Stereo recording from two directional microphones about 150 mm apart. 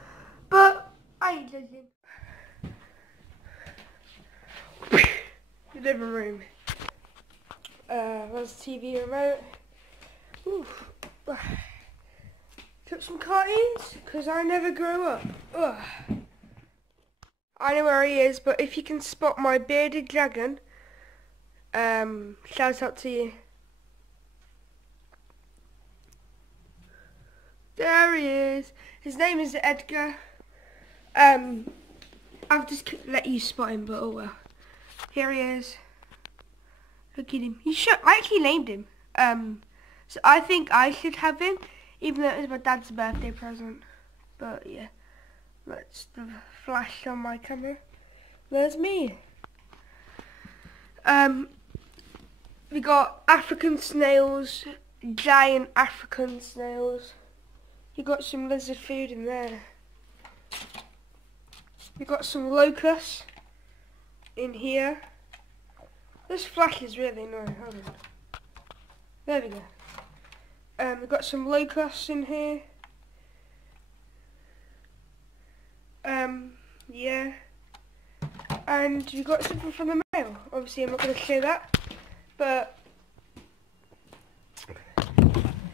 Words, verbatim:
But I ain't judging. The living room. Uh, there's the T V remote. Ooh. Took some cartoons, because I never grew up. Ugh. I know where he is, but if you can spot my bearded dragon, um, shout out to you. There he is. His name is Edgar. Um, I've just let you spot him, but oh well. Here he is. Look at him. He should, I actually named him. Um, so I think I should have him, even though it was my dad's birthday present. But yeah, that's the flash on my camera. There's me. Um, we got African snails, giant African snails. You got some lizard food in there. We got some locusts in here. This flash is really annoying. Hold on. There we go. Um, we've got some locusts in here. Um, yeah. And we got something from the mail. Obviously, I'm not going to show that, but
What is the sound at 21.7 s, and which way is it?
Speech, 5° right (ahead or behind).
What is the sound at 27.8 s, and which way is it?
Speech, 5° right (ahead or behind).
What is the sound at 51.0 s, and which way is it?
Speech, 5° left (ahead or behind).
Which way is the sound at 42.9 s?
Centre (ahead or behind).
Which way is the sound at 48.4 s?
40° left (ahead or behind).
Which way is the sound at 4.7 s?
Centre (ahead or behind).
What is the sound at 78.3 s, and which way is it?
Speech, 10° left (ahead or behind).